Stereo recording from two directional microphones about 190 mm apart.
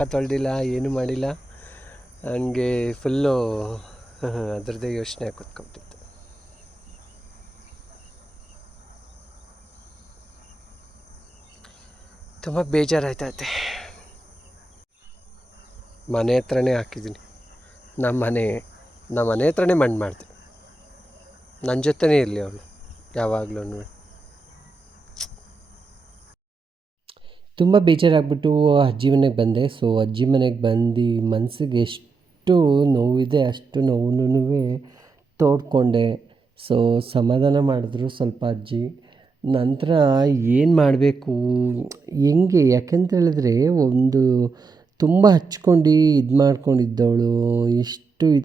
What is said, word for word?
ತೊಳೆದಿಲ್ಲ, ಏನೂ ಮಾಡಿಲ್ಲ. ನನಗೆ ಫುಲ್ಲು ಅದರದ್ದೇ ಯೋಚನೆ ಕೂತ್ಕೊಬಿಟ್ಟಿತ್ತು. ತುಂಬ ಬೇಜಾರಾಯ್ತೈತೆ. ಮನೆ ಹತ್ರನೇ ಹಾಕಿದ್ದೀನಿ. ನಮ್ಮ ಮನೆ ನಮ್ಮ ಮನೆ ಹತ್ರನೇ ಮಣ್ಣು ಮಾಡಿದೆ. ನನ್ನ ಜೊತೆನೇ ಇರಲಿ ಅವಳು ಯಾವಾಗಲೂ. ತುಂಬ ಬೇಜಾರಾಗ್ಬಿಟ್ಟು ಅಜ್ಜಿ ಮನೆಗೆ ಬಂದೆ. ಸೊ ಅಜ್ಜಿ ಮನೆಗೆ ಬಂದು ಮನಸ್ಸಿಗೆ ಎಷ್ಟು ನೋವಿದೆ ಅಷ್ಟು ನೋವು ತೋಡ್ಕೊಂಡೆ. ಸೊ ಸಮಾಧಾನ ಮಾಡಿದ್ರು ಸ್ವಲ್ಪ ಅಜ್ಜಿ. ನಂತರ ಏನು ಮಾಡಬೇಕು ಹೆಂಗೆ, ಯಾಕಂತ ಹೇಳಿದ್ರೆ ಒಂದು ತುಂಬ ಹಚ್ಕೊಂಡು ಇದು ಮಾಡ್ಕೊಂಡಿದ್ದವಳು ಇಷ್ಟು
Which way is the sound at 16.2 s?
Centre (ahead or behind).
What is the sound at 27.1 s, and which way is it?
Speech, 25° right (ahead or behind).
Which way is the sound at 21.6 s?
5° left (ahead or behind).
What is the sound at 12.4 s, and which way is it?
Speech, 5° left (ahead or behind).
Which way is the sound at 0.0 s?
5° left (ahead or behind).